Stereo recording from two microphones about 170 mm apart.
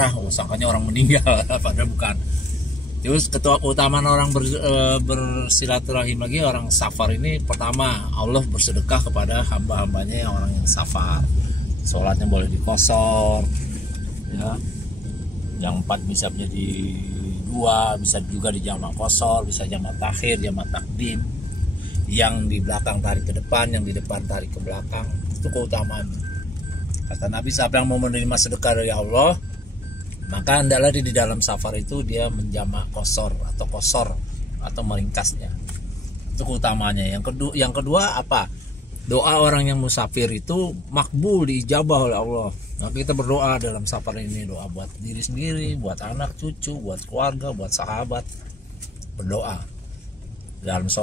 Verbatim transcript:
oh, sangkanya orang meninggal, padahal bukan. Terus keutamaan orang ber, e, bersilaturahim lagi orang safar ini, pertama Allah bersedekah kepada hamba-hambanya yang orang yang safar. Sholatnya boleh dikosor, ya. Yang empat bisa menjadi dua, bisa juga di jamak kosor, bisa jamak takhir, jamak takdim. Yang di belakang tarik ke depan, yang di depan tarik ke belakang. Itu keutamaan. Kata Nabi, siapa yang mau menerima sedekah dari Allah, maka hendaklah di dalam safar itu dia menjamak kosor atau kosor atau meringkasnya. Itu keutamaannya. Yang kedua, yang kedua apa? Doa orang yang musafir itu makbul, diijabah oleh Allah. Nah, kita berdoa dalam safar ini, doa buat diri sendiri, buat anak, cucu, buat keluarga, buat sahabat. Berdoa dalam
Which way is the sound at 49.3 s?
15° left (ahead or behind).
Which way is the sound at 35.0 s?
15° left (ahead or behind).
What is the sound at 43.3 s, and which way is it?
Speech, 15° left (ahead or behind).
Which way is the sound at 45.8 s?
35° left (ahead or behind).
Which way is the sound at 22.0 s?
10° left (ahead or behind).